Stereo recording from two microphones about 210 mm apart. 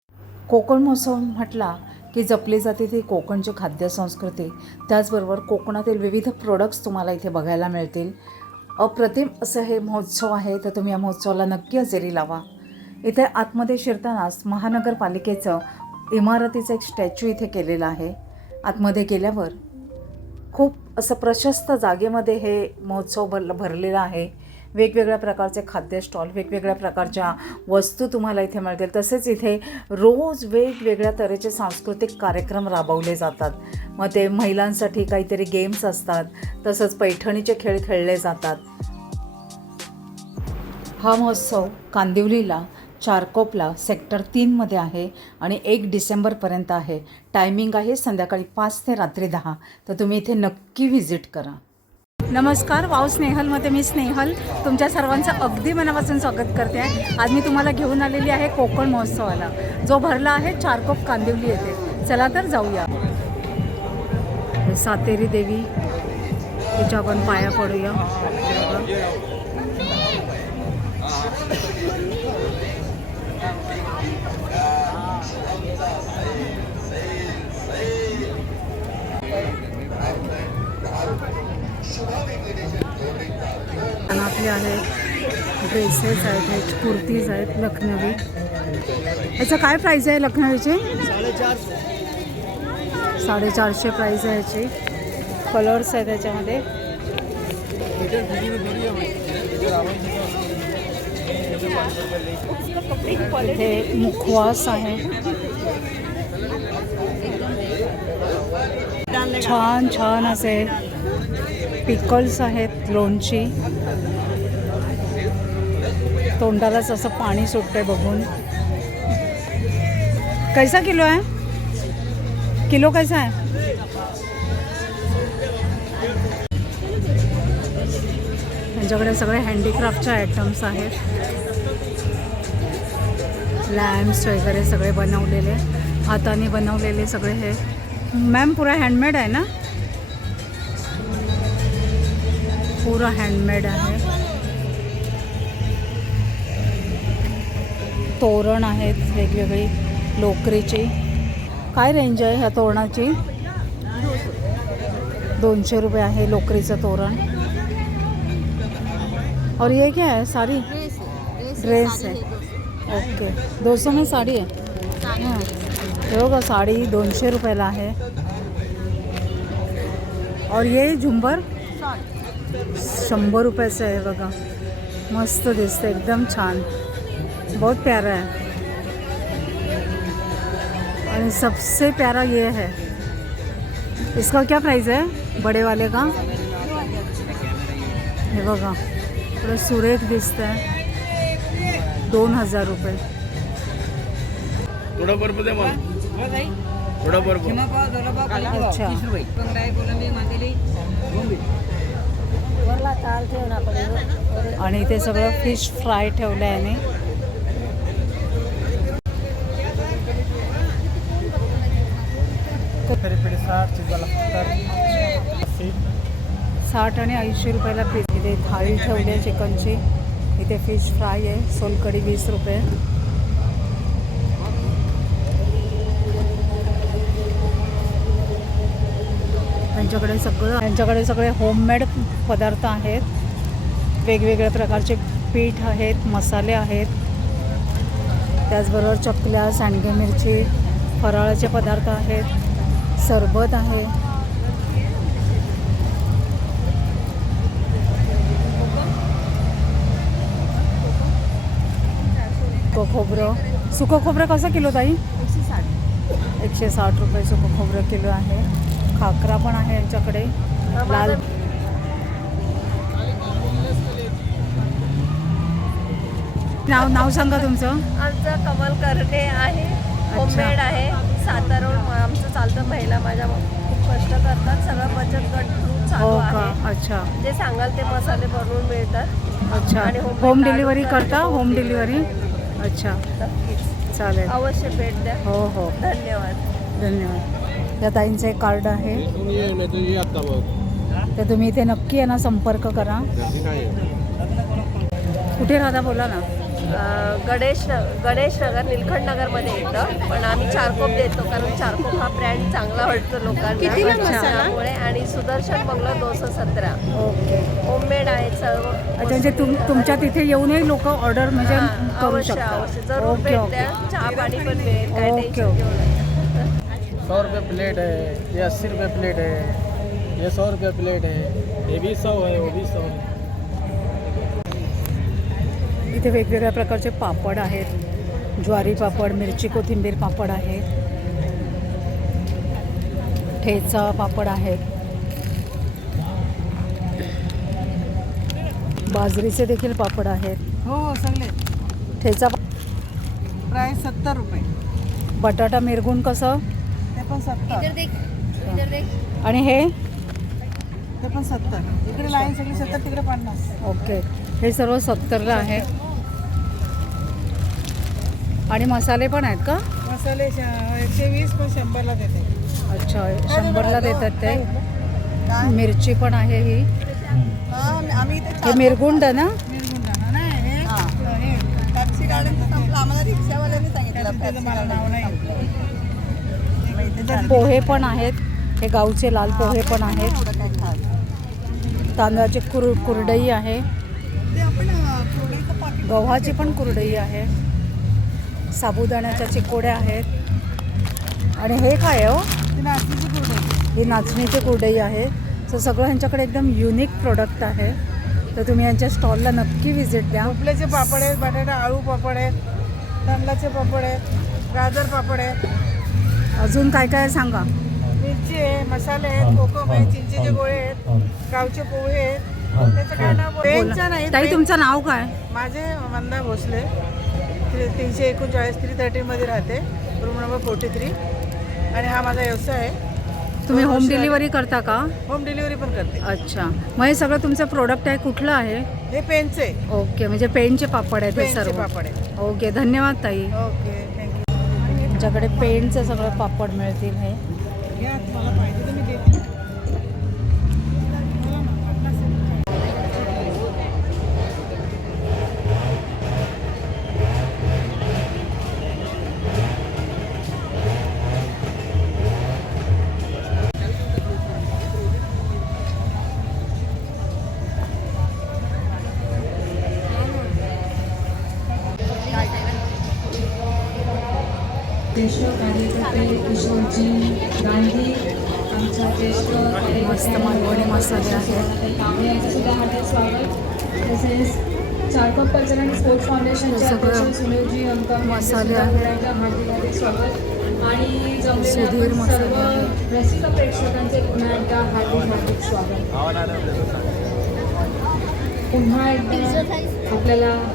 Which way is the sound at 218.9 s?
10° right (ahead or behind).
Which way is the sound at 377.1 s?
5° right (ahead or behind).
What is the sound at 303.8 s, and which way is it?
Speech, 35° left (ahead or behind).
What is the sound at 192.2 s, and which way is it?
Speech, 10° right (ahead or behind).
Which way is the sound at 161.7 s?
15° right (ahead or behind).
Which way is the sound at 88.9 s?
50° left (ahead or behind).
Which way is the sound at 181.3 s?
15° right (ahead or behind).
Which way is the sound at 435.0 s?
5° right (ahead or behind).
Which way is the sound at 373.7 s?
20° right (ahead or behind).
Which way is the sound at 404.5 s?
15° left (ahead or behind).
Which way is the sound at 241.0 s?
5° right (ahead or behind).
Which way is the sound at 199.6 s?
55° left (ahead or behind).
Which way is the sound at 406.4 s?
15° right (ahead or behind).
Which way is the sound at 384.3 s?
35° right (ahead or behind).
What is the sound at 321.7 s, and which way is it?
Speech, 25° left (ahead or behind).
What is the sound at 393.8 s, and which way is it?
Speech, 15° right (ahead or behind).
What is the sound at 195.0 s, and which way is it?
A man's voice, 50° left (ahead or behind).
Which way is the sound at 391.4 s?
15° right (ahead or behind).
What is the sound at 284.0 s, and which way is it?
Speech, 5° right (ahead or behind).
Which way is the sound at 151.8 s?
20° right (ahead or behind).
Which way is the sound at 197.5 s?
45° right (ahead or behind).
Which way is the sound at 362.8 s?
Centre (ahead or behind).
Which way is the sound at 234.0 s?
5° right (ahead or behind).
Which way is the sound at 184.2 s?
10° right (ahead or behind).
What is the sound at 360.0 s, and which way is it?
Speech, 40° left (ahead or behind).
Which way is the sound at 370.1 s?
45° left (ahead or behind).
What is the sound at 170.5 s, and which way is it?
Speech, 15° right (ahead or behind).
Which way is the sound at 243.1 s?
15° right (ahead or behind).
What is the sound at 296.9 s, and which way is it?
Speech, 5° left (ahead or behind).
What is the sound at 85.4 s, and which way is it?
Speech, 50° left (ahead or behind).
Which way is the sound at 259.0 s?
10° right (ahead or behind).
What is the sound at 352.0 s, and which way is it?
Speech, 20° left (ahead or behind).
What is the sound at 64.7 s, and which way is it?
A woman's voice, 5° right (ahead or behind).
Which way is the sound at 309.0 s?
10° right (ahead or behind).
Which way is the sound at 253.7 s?
10° right (ahead or behind).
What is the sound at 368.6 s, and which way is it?
Speech, 5° right (ahead or behind).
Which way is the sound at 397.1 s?
15° right (ahead or behind).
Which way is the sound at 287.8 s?
15° right (ahead or behind).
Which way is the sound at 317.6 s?
Centre (ahead or behind).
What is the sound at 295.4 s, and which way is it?
Speech, 10° right (ahead or behind).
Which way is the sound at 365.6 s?
Centre (ahead or behind).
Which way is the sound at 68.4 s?
50° left (ahead or behind).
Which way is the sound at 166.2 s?
15° right (ahead or behind).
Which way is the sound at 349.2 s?
5° right (ahead or behind).